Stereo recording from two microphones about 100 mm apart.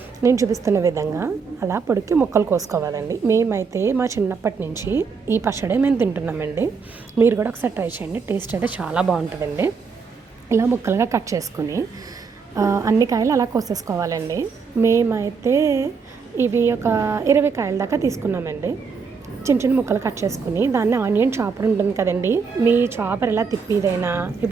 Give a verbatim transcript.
నేను చూపిస్తున్న విధంగా అలా పొడికి ముక్కలు కోసుకోవాలండి. మేమైతే మా చిన్నప్పటి నుంచి ఈ పచ్చడే మేము తింటున్నామండి. మీరు కూడా ఒకసారి ట్రై చేయండి, టేస్ట్ అయితే చాలా బాగుంటుందండి. ఇలా ముక్కలుగా కట్ చేసుకుని అన్ని కాయలు అలా కోసేసుకోవాలండి. మేమైతే ఇవి ఒక ఇరవై కాయల దాకా తీసుకున్నామండి. చిన్న చిన్న ముక్కలు కట్ చేసుకుని దాన్ని ఆనియన్ చాపర్ ఉంటుంది కదండి, మీ చాపర్ ఎలా తిప్పిదైనా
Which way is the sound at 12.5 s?
35° right (ahead or behind).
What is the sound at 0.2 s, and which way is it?
A woman's voice, 30° right (ahead or behind).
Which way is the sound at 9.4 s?
25° right (ahead or behind).